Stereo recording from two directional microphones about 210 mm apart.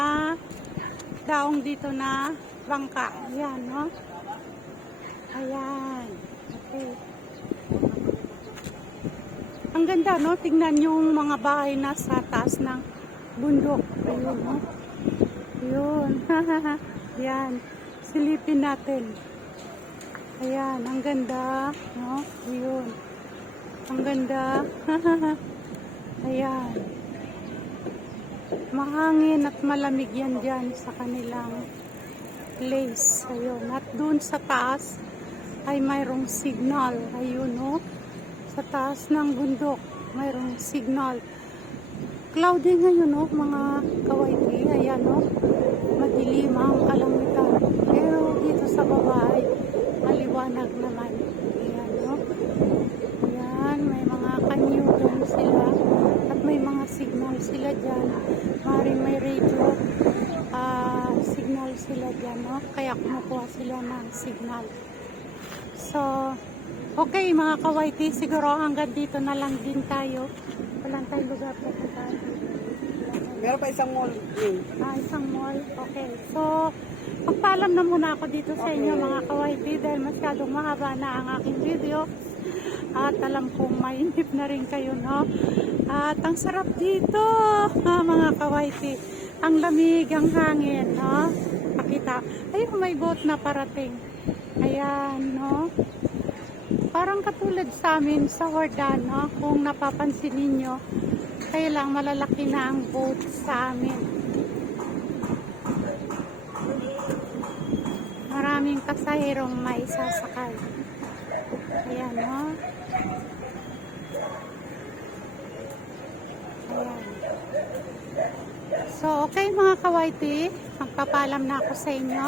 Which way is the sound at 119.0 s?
Centre (ahead or behind).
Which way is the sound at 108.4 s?
5° left (ahead or behind).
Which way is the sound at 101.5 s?
Centre (ahead or behind).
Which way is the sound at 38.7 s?
Centre (ahead or behind).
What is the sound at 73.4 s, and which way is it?
Speech, 40° left (ahead or behind).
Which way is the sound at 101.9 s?
Centre (ahead or behind).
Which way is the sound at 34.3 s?
Centre (ahead or behind).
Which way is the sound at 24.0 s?
Centre (ahead or behind).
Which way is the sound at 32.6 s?
Centre (ahead or behind).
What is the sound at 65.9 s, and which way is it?
A woman's voice, centre (ahead or behind).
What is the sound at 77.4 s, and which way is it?
Speech, 10° left (ahead or behind).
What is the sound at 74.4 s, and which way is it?
A woman's voice, centre (ahead or behind).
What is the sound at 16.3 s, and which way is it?
A woman's voice, 10° left (ahead or behind).